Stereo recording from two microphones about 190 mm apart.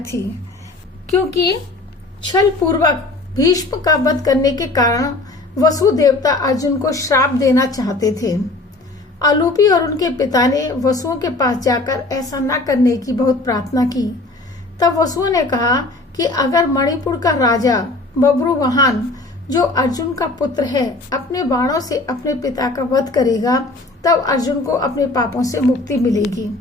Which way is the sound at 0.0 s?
15° left (ahead or behind).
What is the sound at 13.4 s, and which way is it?
A woman's voice, 20° left (ahead or behind).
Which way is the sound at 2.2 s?
20° left (ahead or behind).